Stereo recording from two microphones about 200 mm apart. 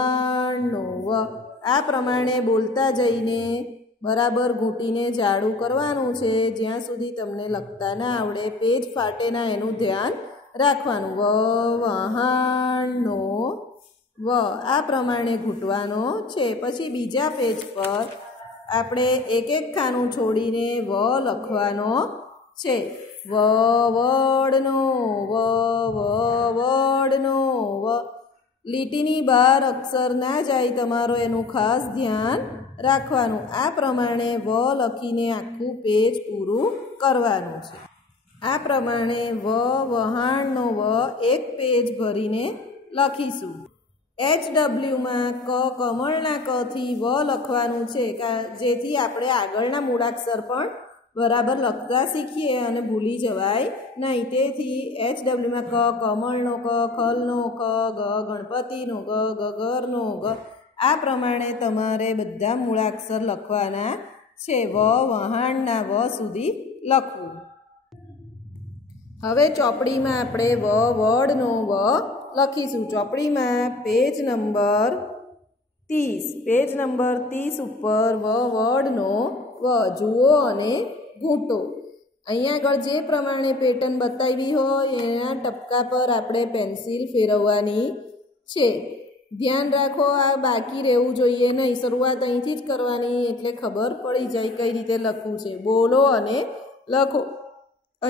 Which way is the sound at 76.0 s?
10° left (ahead or behind).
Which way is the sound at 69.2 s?
15° left (ahead or behind).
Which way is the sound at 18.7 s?
25° left (ahead or behind).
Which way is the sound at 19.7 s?
25° left (ahead or behind).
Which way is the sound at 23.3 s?
25° left (ahead or behind).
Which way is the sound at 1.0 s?
20° left (ahead or behind).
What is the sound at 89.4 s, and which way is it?
Speech, 25° left (ahead or behind).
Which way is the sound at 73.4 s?
Centre (ahead or behind).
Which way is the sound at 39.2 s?
20° left (ahead or behind).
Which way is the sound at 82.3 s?
25° left (ahead or behind).